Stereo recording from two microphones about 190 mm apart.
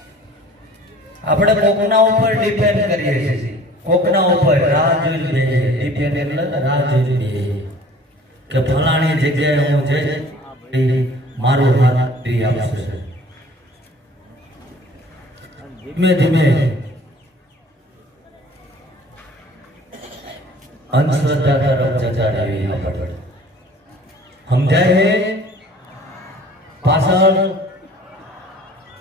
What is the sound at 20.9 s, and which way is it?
A man's voice, 70° right (ahead or behind).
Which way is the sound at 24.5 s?
65° right (ahead or behind).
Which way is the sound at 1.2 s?
65° right (ahead or behind).